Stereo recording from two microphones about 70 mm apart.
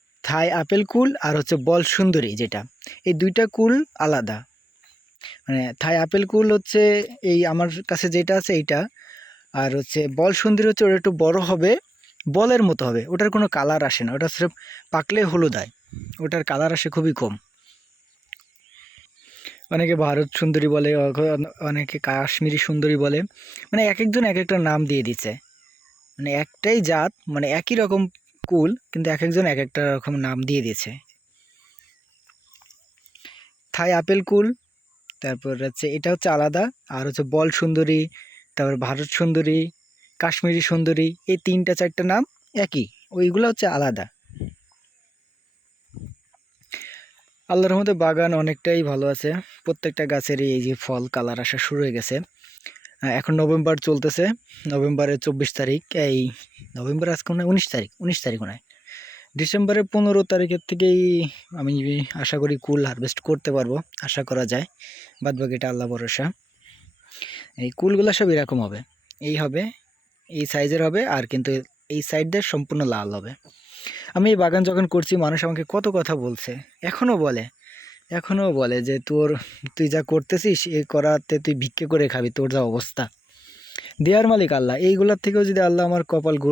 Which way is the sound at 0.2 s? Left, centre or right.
Left.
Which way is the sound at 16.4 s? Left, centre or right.
Left.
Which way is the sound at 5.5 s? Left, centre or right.
Left.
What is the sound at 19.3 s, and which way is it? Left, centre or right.
Speech, centre.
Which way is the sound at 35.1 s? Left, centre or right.
Left.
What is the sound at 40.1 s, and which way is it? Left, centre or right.
Speech, left.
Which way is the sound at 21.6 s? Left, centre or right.
Left.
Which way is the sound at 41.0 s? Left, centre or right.
Left.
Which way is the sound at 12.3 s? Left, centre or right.
Left.